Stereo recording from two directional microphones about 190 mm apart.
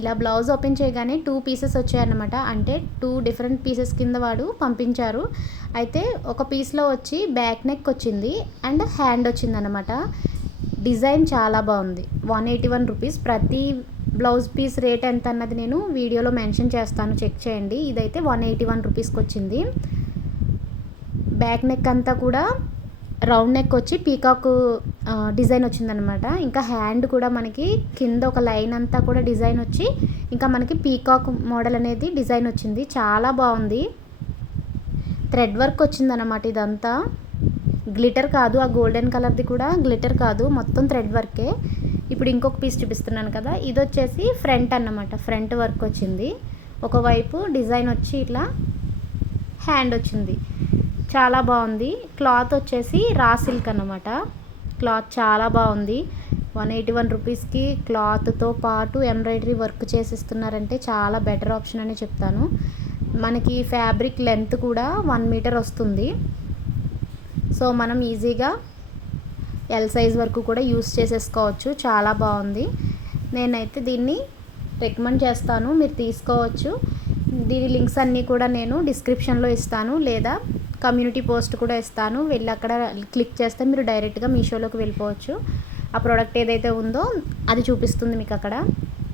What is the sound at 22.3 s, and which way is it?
Speech, 15° left (ahead or behind).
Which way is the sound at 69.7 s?
15° left (ahead or behind).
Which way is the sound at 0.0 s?
20° left (ahead or behind).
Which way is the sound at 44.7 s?
10° left (ahead or behind).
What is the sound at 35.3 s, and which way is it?
Speech, 20° left (ahead or behind).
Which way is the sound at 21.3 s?
15° left (ahead or behind).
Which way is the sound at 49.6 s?
10° left (ahead or behind).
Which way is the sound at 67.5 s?
15° left (ahead or behind).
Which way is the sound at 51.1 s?
10° left (ahead or behind).